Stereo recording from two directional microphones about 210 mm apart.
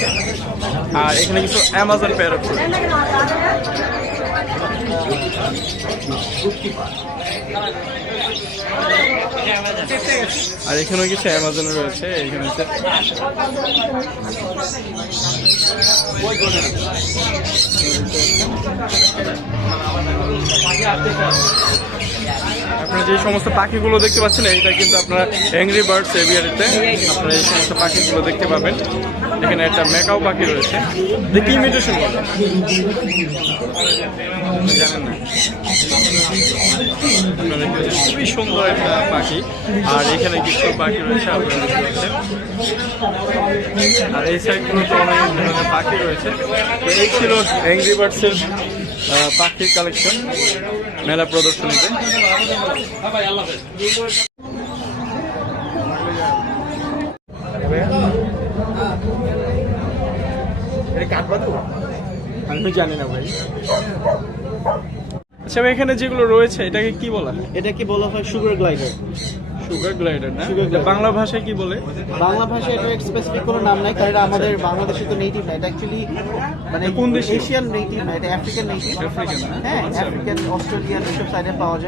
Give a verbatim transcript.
আর এখানে কিছু Amazon parrot রয়েছে। আর এখানেও কিছু অ্যামাজন রয়েছে। এখানে হচ্ছে আপনারা যে সমস্ত পাখিগুলো দেখতে পাচ্ছেন এইটা কিন্তু আপনারা অ্যাংরি বার্ডস এভিয়ারিতে আপনারা এই সমস্ত পাখিগুলো দেখতে পাবেন। এখানে একটা মেকাও পাখি রয়েছে। দেখি ইমিটেশন বলে জানেন না, খুবই সুন্দর একটা পাখি। আর এখানে কিছু পাখি রয়েছে আপনারা দেখতে পাচ্ছেন। আর এই সাইডগুলোতে অনেক ধরনের পাখি রয়েছে। এই ছিল অ্যাংরি বার্ডসের পাখির কালেকশন মেলা প্রদর্শনীতে। আমি জানি না ভাই। আচ্ছা এখানে যেগুলো রয়েছে এটাকে কি বলা হয়? এটা কি বলা হয় সুগার গ্লাইডার। সুগার গ্লাইডার না, বাংলা ভাষায় কি বলে? বাংলা ভাষায় এটা স্পেসিফিক কোনো নাম নাই, কারণ আমাদের বাংলাদেশে তো নেটিভ না। এটা অ্যাকচুয়ালি মানে কোন দেশে? এশিয়ান নেটিভ না, এটা আফ্রিকান নেটিভ। আফ্রিকান, হ্যাঁ আফ্রিকান, অস্ট্রেলিয়ান এসব সাইডে পাওয়া যায়।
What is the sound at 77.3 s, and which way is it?
Speech, 15° left (ahead or behind).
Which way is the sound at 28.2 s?
Centre (ahead or behind).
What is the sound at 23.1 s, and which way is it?
Speech, 5° right (ahead or behind).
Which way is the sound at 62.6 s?
15° right (ahead or behind).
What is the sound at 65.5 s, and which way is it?
Speech, centre (ahead or behind).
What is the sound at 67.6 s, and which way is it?
A man's voice, 35° left (ahead or behind).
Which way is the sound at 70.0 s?
Centre (ahead or behind).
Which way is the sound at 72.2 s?
25° left (ahead or behind).